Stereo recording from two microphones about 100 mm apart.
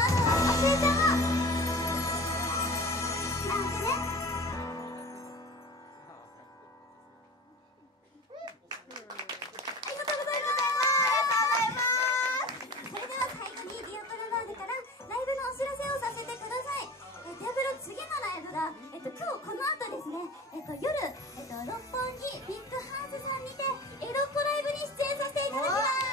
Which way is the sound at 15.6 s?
25° left (ahead or behind).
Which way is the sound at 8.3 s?
55° right (ahead or behind).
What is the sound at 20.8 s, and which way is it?
Music, 35° left (ahead or behind).